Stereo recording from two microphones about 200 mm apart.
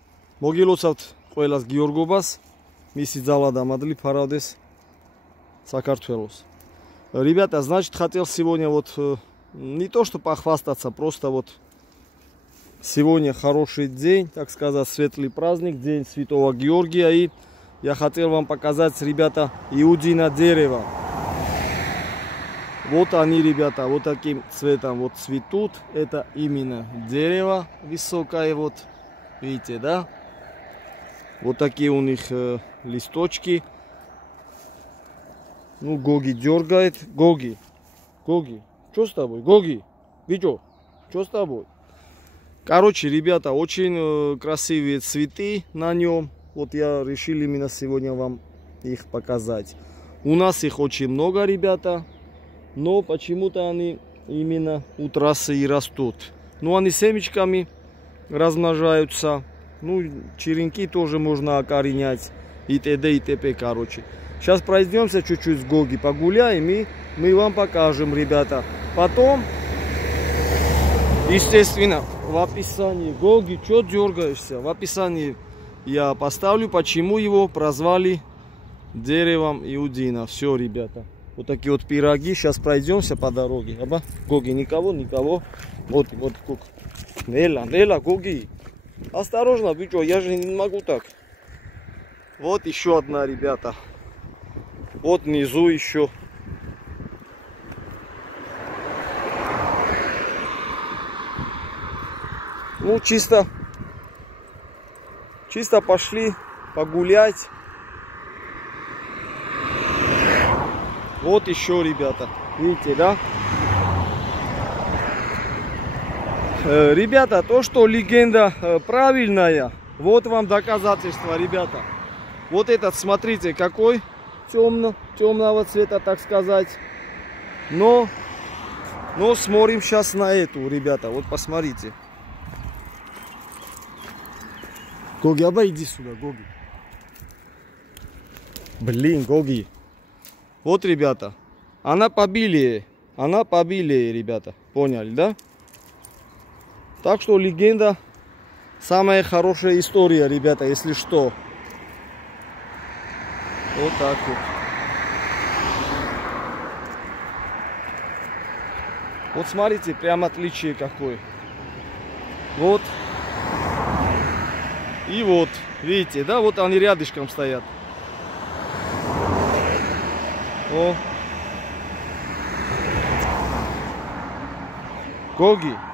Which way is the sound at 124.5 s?
15° right (ahead or behind).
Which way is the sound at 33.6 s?
50° left (ahead or behind).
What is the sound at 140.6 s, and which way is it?
A man's voice, centre (ahead or behind).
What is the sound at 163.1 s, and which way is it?
Vehicle, 25° left (ahead or behind).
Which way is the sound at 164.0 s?
45° right (ahead or behind).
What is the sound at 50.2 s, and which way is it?
Speech, centre (ahead or behind).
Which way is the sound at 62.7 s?
Centre (ahead or behind).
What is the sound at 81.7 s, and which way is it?
Speech, 5° left (ahead or behind).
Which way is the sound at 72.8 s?
30° right (ahead or behind).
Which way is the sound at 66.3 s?
15° left (ahead or behind).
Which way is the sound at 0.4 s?
Centre (ahead or behind).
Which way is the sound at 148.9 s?
5° left (ahead or behind).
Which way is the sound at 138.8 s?
10° right (ahead or behind).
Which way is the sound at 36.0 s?
15° left (ahead or behind).